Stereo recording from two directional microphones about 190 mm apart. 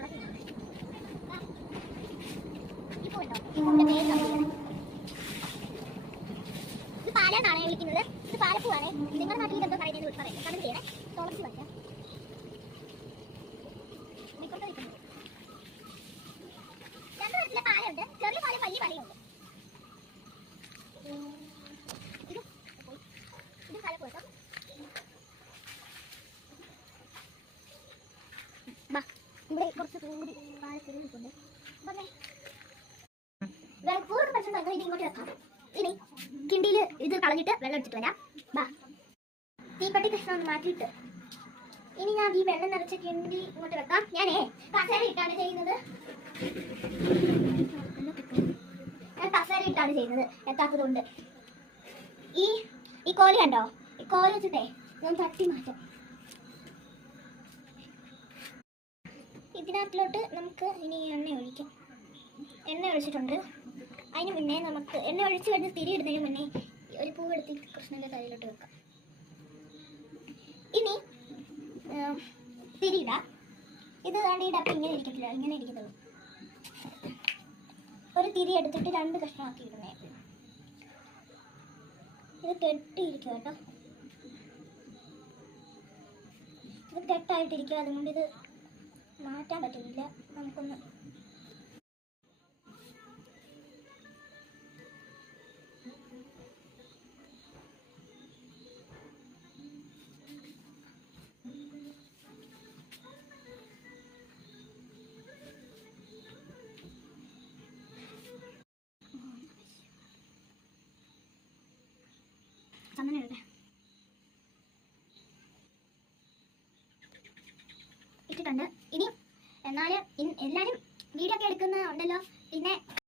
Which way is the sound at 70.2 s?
30° right (ahead or behind).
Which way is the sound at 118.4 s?
20° right (ahead or behind).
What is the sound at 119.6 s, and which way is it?
A child's voice, 20° right (ahead or behind).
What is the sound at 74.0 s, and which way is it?
A woman's voice, 40° right (ahead or behind).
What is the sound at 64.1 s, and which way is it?
A woman's voice, 30° right (ahead or behind).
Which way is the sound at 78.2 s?
35° right (ahead or behind).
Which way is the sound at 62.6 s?
40° right (ahead or behind).